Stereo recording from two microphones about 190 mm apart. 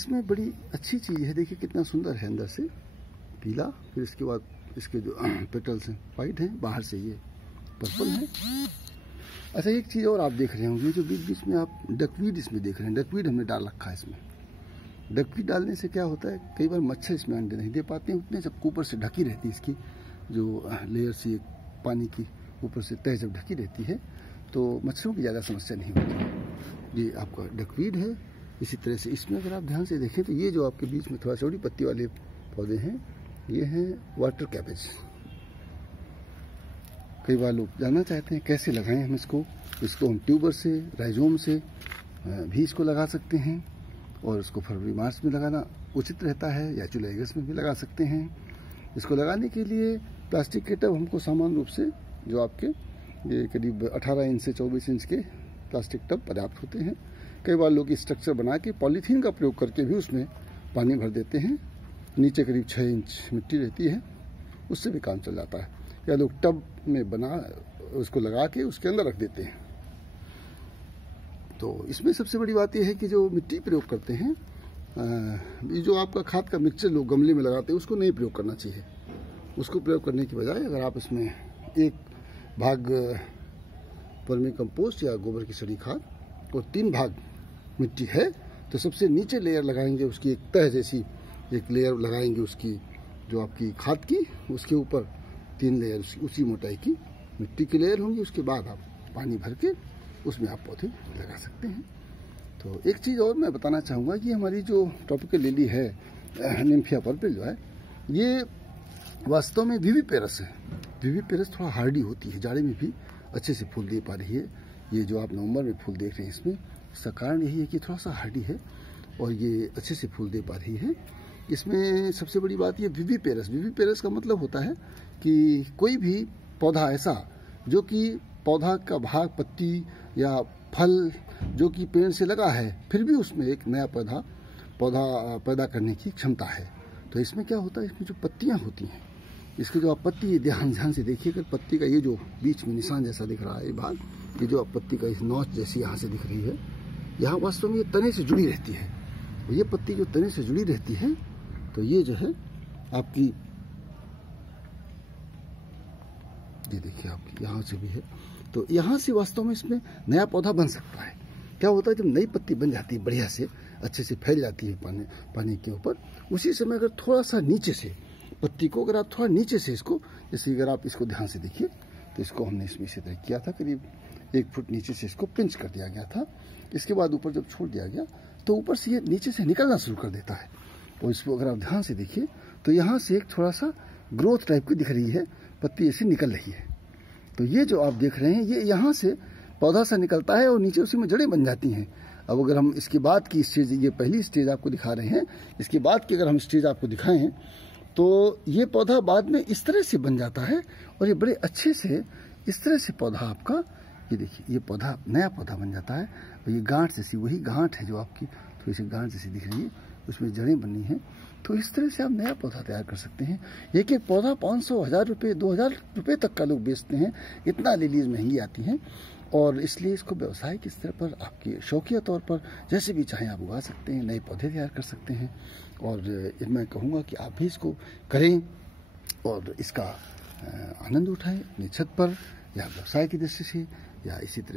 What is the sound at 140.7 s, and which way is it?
Speech, 25° left (ahead or behind).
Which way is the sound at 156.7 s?
25° left (ahead or behind).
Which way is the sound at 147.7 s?
20° left (ahead or behind).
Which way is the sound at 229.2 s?
20° left (ahead or behind).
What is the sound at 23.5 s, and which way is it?
Speech, 20° left (ahead or behind).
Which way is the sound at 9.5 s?
20° left (ahead or behind).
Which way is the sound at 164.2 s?
20° left (ahead or behind).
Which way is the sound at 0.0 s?
10° left (ahead or behind).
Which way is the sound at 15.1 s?
15° left (ahead or behind).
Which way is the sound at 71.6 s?
20° left (ahead or behind).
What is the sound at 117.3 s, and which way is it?
Speech, 25° left (ahead or behind).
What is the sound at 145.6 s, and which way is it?
Speech, 20° left (ahead or behind).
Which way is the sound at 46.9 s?
15° left (ahead or behind).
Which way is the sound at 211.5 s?
20° left (ahead or behind).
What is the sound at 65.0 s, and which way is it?
Speech, 25° left (ahead or behind).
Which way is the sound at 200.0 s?
20° left (ahead or behind).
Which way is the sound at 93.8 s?
25° left (ahead or behind).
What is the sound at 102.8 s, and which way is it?
Speech, 20° left (ahead or behind).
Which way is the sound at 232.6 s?
15° left (ahead or behind).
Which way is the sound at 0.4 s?
20° left (ahead or behind).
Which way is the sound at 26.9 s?
20° left (ahead or behind).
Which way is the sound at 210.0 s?
20° left (ahead or behind).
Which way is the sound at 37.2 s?
20° left (ahead or behind).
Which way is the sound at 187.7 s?
20° left (ahead or behind).